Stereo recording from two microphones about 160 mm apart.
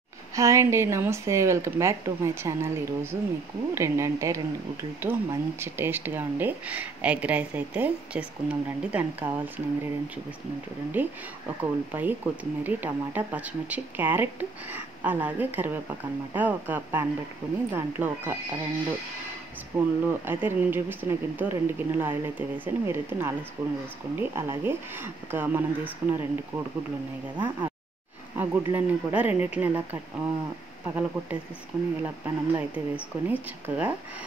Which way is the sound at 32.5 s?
10° right (ahead or behind).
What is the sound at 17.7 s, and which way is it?
Speech, 10° right (ahead or behind).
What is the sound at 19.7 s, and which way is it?
Speech, 15° right (ahead or behind).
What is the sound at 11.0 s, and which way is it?
Speech, 10° right (ahead or behind).